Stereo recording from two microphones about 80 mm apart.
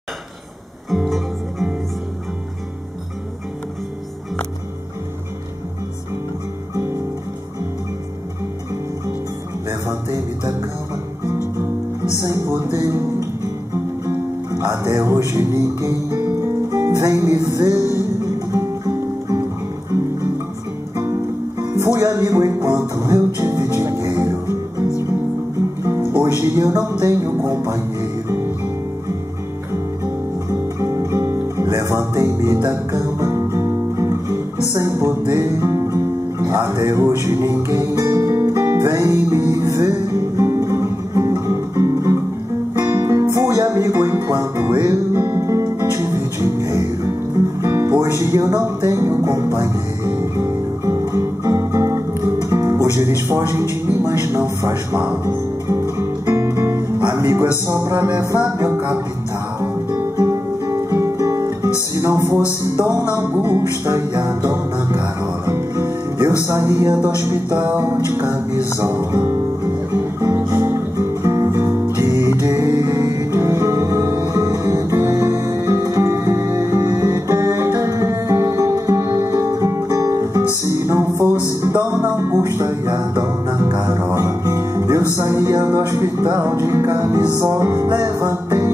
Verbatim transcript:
Levantei-me da cama sem poder. Até hoje ninguém vem me ver. Fui amigo enquanto eu tive dinheiro. Hoje eu não tenho companheiro. Levantei-me da cama sem poder. Até hoje ninguém vem me ver. Fui amigo enquanto eu tive dinheiro. Hoje eu não tenho companheiro. Hoje eles fogem de mim, mas não faz mal. Amigo é só pra levar meu capital. Se não fosse Dona Augusta e a Dona Carola, eu saía do hospital de camisola. De, de, Se não fosse Dona Augusta e a Dona Carola, eu saía do hospital de camisola. Levantei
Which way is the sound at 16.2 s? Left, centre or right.
Right.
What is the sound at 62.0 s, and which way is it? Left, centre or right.
Speech, right.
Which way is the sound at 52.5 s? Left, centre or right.
Right.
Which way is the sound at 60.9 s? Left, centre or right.
Right.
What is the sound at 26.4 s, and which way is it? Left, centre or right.
Music, right.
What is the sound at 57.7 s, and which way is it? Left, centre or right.
Music, right.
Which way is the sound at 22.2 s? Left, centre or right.
Right.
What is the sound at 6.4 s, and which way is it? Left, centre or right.
Music, right.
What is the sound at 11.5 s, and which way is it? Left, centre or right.
Music, right.